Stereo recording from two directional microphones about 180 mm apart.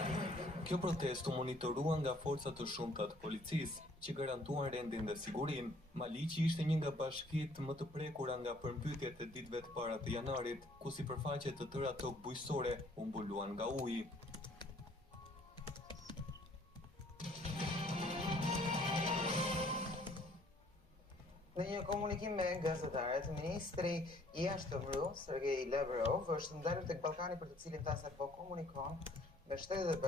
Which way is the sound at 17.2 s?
35° right (ahead or behind).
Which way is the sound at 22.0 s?
30° right (ahead or behind).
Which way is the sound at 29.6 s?
30° right (ahead or behind).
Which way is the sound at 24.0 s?
50° left (ahead or behind).